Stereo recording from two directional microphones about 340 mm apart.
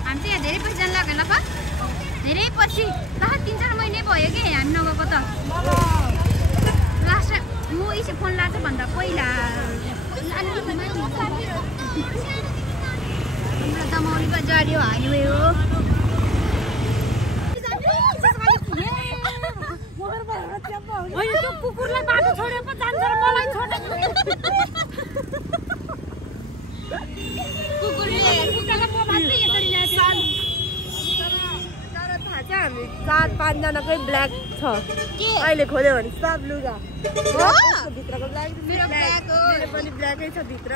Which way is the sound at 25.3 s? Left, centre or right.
Centre.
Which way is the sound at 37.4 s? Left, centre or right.
Centre.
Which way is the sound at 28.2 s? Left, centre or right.
Centre.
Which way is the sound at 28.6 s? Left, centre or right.
Left.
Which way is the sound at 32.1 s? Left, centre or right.
Left.